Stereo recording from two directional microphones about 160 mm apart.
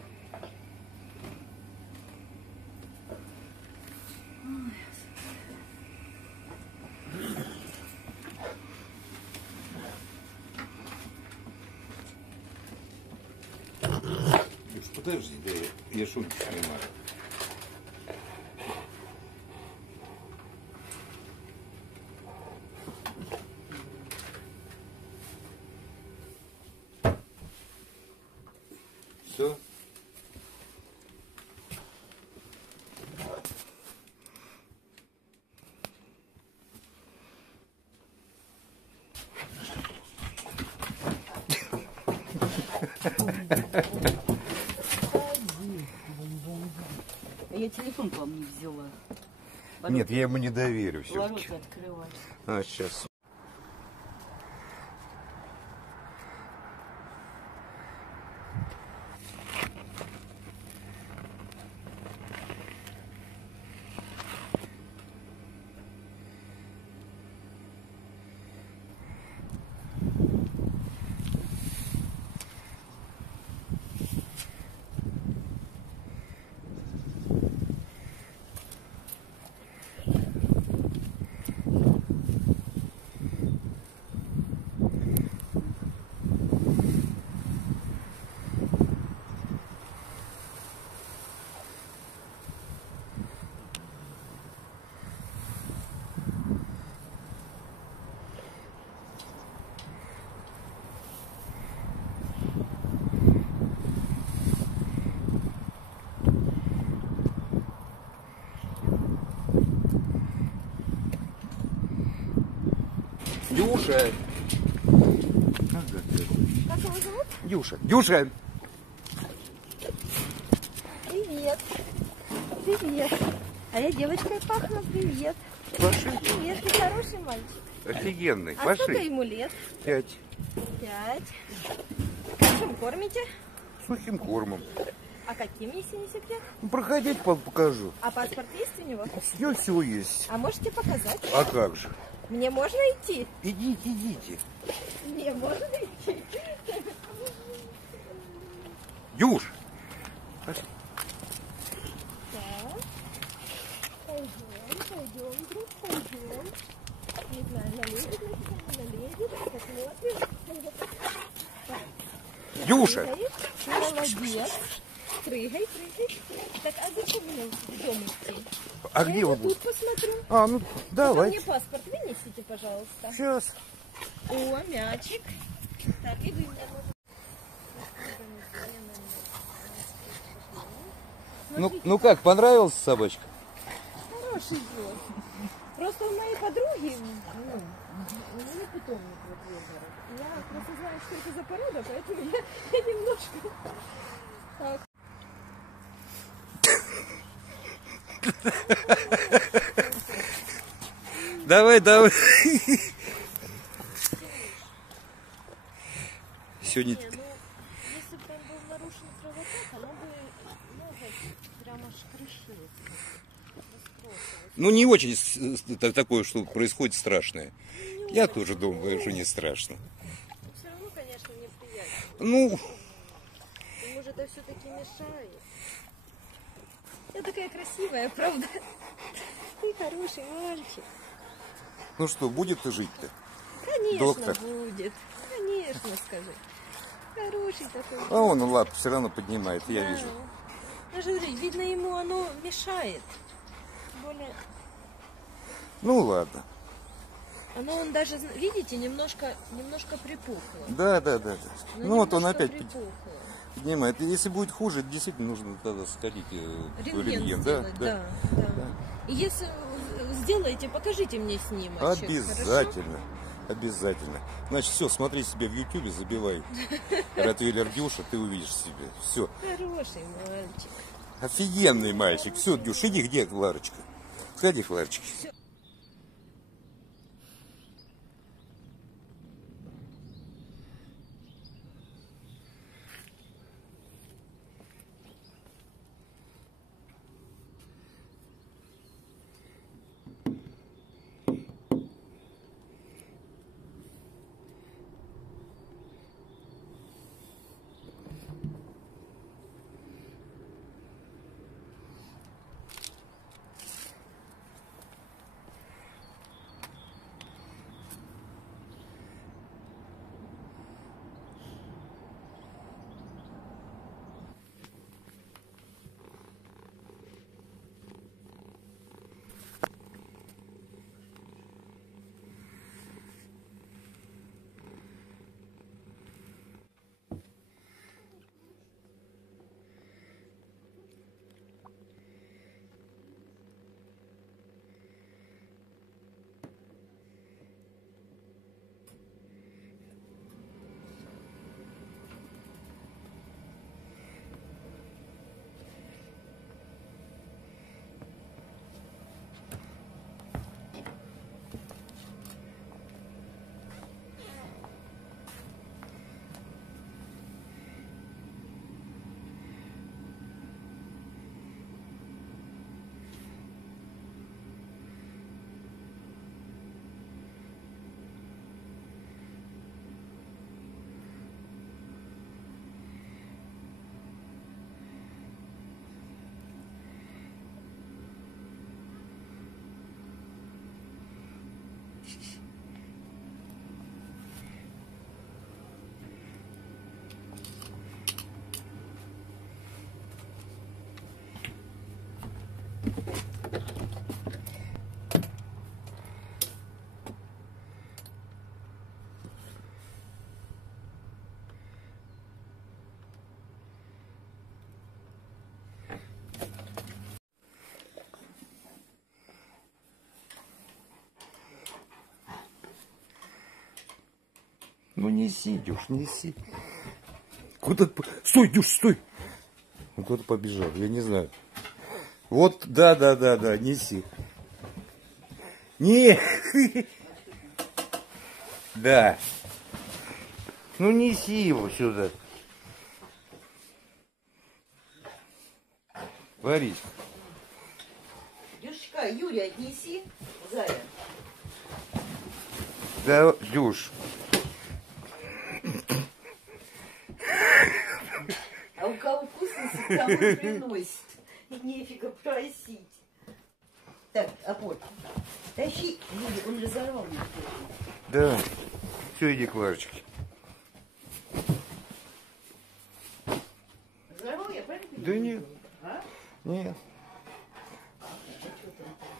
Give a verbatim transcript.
Подожди, да я, я шутки снимаю. Все. Я телефон к вам не взяла. Ворот... Нет, я ему не доверю все-таки. Ворота открывать. А, сейчас. Дюша. Как его зовут? Дюша. Дюша. Привет. Привет. А я девочкой пахну. Привет. Пошли. Привет, ты хороший мальчик. Офигенный. А пошли. Сколько ему лет? Пять. Пять. Чем кормите? Сухим кормом. А каким, если не секрет? Проходить покажу. А паспорт есть у него? Все, все есть. А можете показать? А как же? Мне можно идти? Идите, идите. Мне можно идти? Дюш! Пошли. Так. Пойдем, пойдем, друг, пойдем. Не знаю, налезет, налезет, посмотрим. Дюша! Молодец. Прыгай, прыгай. Так, а зачем мне в дом идти? А я где вы будете? Тут посмотрю. А, ну, давай. Мне паспорт вынесите, пожалуйста. Сейчас. О, мячик. Так, и вы мне можете... Ну, ну как, понравилась собачка? Хороший пес. Просто у моей подруги, ну, у меня питомник вот выбор. Я просто знаю, что это за порода, поэтому я, я немножко... Так. Давай, давай. Сегодня... Не, ну, если бы там был нарушен кровоток, оно бы, ну, прямо аж крышилось. Ну, не очень такое, что происходит страшное. Не Я тоже думаю, что не страшно. Все равно, конечно, неприятно. Ну... Ему же это все-таки мешает. Я такая красивая, правда? Ты хороший мальчик. Ну что, будет ты жить-то? Конечно, доктор? Будет. Конечно, скажи. Хороший такой. А он лапу все равно поднимает, да. Я вижу. Даже, видно, ему оно мешает. Более... Ну ладно. Оно он даже, видите, немножко, немножко припухло. Да, да, да. да. Ну вот он опять припухло. Поднимает. Если будет хуже, действительно нужно тогда сходить в рентген. Да, да, да, да. да. И если сделаете, покажите мне снимок. Обязательно. Хорошо? Обязательно. Значит, все, смотри себе в ютубе, забивай Ротвейлер Дюша, ты увидишь себе. Все. Хороший мальчик. Офигенный мальчик. Все, Дюш, иди, где Кларочка? Сходи, Кларочка. Ну неси, Дюш, неси. Куда ты... Стой, Дюш, стой! Он куда-то побежал, я не знаю. Вот, да, да, да, да, неси. Не! Да. Ну неси его сюда. Борис. Дюшка, Юрий, отнеси, Зая. Да, Дюш. А у кого вкусно, тому приносит. И нефига просить. Так, опор. Тащи, Юрий, он разорвал. Да. Все, иди к Ларочке. Разорвал, я правильно понимаю? Да нет. А? Нет.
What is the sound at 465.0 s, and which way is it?
Speech, 5° right (ahead or behind).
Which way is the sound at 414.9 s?
15° right (ahead or behind).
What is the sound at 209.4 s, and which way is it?
Owl, 25° left (ahead or behind).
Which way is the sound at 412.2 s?
20° left (ahead or behind).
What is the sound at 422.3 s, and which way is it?
Speech, 20° right (ahead or behind).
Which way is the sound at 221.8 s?
40° left (ahead or behind).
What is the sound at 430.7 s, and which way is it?
Speech, 5° right (ahead or behind).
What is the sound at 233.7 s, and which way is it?
Speech, 45° left (ahead or behind).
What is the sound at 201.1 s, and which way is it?
Speech, 20° left (ahead or behind).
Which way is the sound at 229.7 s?
20° left (ahead or behind).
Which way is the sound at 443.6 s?
Centre (ahead or behind).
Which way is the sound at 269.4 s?
60° left (ahead or behind).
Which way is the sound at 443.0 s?
20° right (ahead or behind).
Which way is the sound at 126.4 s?
10° left (ahead or behind).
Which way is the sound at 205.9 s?
30° left (ahead or behind).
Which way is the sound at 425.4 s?
20° right (ahead or behind).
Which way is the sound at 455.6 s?
15° right (ahead or behind).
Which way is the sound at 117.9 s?
15° right (ahead or behind).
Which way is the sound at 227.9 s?
55° left (ahead or behind).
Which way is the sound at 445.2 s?
15° right (ahead or behind).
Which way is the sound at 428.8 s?
10° right (ahead or behind).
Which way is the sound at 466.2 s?
Centre (ahead or behind).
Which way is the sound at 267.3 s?
30° left (ahead or behind).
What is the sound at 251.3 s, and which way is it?
Speech, 35° left (ahead or behind).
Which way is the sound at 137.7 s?
15° left (ahead or behind).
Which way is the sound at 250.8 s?
25° left (ahead or behind).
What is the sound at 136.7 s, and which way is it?
Speech, 10° right (ahead or behind).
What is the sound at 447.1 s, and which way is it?
Wheeze, 10° right (ahead or behind).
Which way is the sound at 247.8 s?
60° left (ahead or behind).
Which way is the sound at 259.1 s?
60° left (ahead or behind).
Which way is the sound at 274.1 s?
20° left (ahead or behind).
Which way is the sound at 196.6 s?
25° left (ahead or behind).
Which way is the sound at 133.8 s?
15° right (ahead or behind).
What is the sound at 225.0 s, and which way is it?
Speech, 75° left (ahead or behind).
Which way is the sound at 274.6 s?
30° left (ahead or behind).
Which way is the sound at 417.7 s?
20° right (ahead or behind).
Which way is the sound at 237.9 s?
25° left (ahead or behind).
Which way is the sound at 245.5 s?
25° left (ahead or behind).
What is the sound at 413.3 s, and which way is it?
Tick-tock, 10° right (ahead or behind).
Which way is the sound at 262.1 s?
20° left (ahead or behind).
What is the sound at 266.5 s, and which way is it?
Speech, 65° left (ahead or behind).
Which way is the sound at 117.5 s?
5° right (ahead or behind).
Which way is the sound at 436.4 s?
10° right (ahead or behind).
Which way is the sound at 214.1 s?
30° left (ahead or behind).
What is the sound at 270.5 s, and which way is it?
Speech, 25° left (ahead or behind).